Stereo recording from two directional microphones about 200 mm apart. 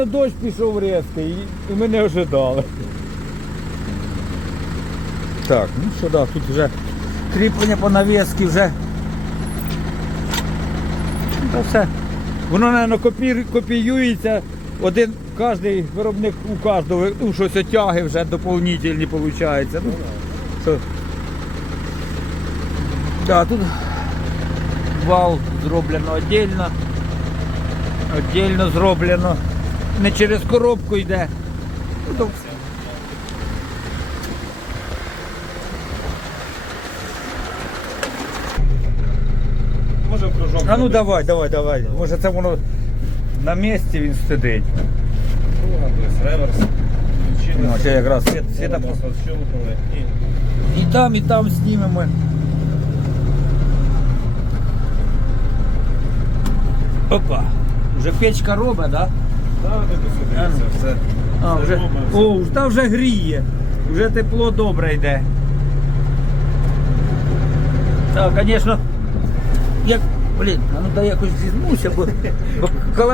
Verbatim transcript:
Дощ пішов різкий і ми не ожидали. Так, ну що, да, тут вже кріплення по навіски вже. Та все. Воно, мабуть, копі... копіюється. Один, кожний виробник у кожного, ну, щось отяги вже доповнительні виходить. Ну, що? Да, тут вал зроблено віддільно. Віддільно зроблено. Не через коробку йде. Ну, може кружок? А ну давай, давай, давай. Може це воно на місці він сидить. Реверс. Ось якраз світ, світа... І там, і там знімемо. Опа. Вже печка робить, так? Так, так, все. А, вже... О, та вже гріє. Вже тепло добре йде. Так, звісно, як, блін, а ну дай якось зізьмуся, бо, бо коли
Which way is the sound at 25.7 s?
5° right (ahead or behind).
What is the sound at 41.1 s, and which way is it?
Speech, 15° left (ahead or behind).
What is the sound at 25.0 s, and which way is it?
Speech, 5° left (ahead or behind).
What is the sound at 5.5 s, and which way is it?
Speech, 20° left (ahead or behind).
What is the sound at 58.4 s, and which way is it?
Speech, 20° right (ahead or behind).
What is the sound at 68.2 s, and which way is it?
Speech, centre (ahead or behind).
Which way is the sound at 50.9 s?
30° right (ahead or behind).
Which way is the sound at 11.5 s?
5° left (ahead or behind).